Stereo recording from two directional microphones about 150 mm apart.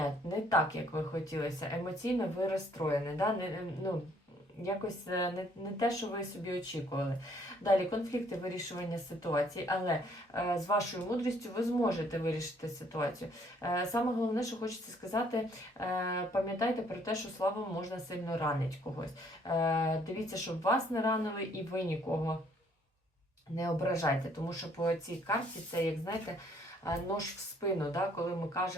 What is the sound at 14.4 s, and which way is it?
Speech, 20° left (ahead or behind).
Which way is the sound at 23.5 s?
25° left (ahead or behind).